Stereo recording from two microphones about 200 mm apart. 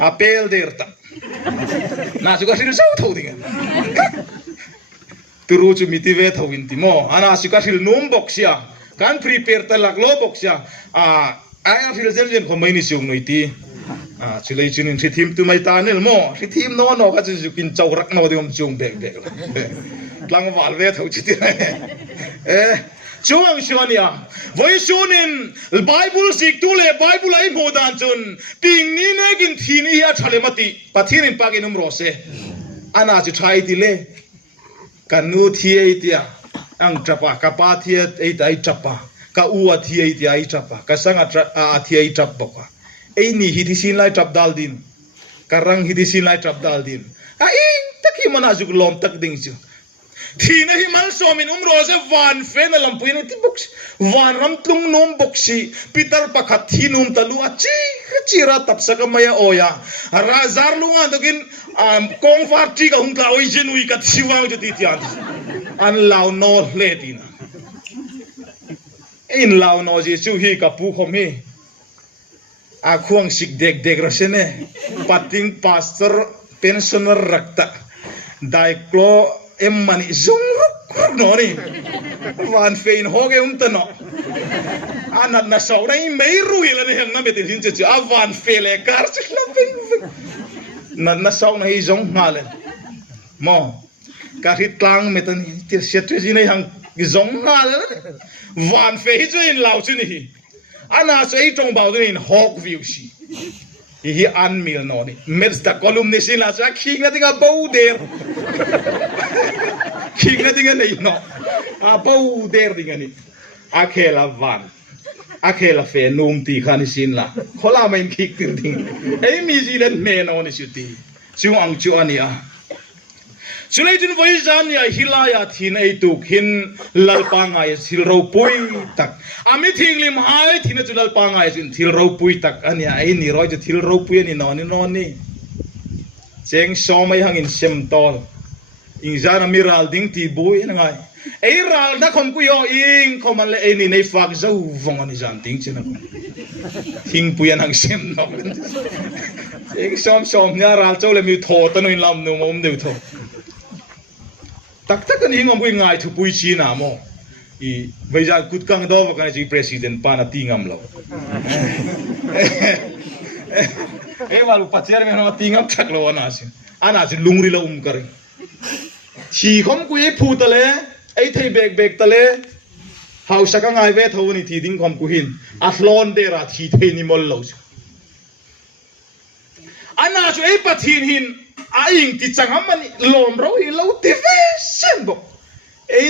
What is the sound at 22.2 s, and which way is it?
Chuckle, 50° right (ahead or behind).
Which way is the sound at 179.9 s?
45° right (ahead or behind).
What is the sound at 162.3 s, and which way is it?
A man's voice, 45° right (ahead or behind).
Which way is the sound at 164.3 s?
55° left (ahead or behind).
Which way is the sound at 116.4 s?
50° right (ahead or behind).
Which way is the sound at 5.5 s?
50° right (ahead or behind).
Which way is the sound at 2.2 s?
50° right (ahead or behind).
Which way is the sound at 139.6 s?
45° right (ahead or behind).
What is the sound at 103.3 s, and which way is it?
Speech, 35° right (ahead or behind).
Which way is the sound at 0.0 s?
50° right (ahead or behind).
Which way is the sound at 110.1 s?
45° right (ahead or behind).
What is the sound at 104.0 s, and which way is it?
A man's voice, 45° right (ahead or behind).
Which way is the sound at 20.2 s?
50° right (ahead or behind).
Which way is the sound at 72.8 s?
45° right (ahead or behind).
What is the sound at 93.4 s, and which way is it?
A man's voice, 50° right (ahead or behind).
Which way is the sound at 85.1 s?
45° right (ahead or behind).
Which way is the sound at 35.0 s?
50° right (ahead or behind).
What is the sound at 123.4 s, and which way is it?
A man's voice, 50° right (ahead or behind).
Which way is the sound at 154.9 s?
45° right (ahead or behind).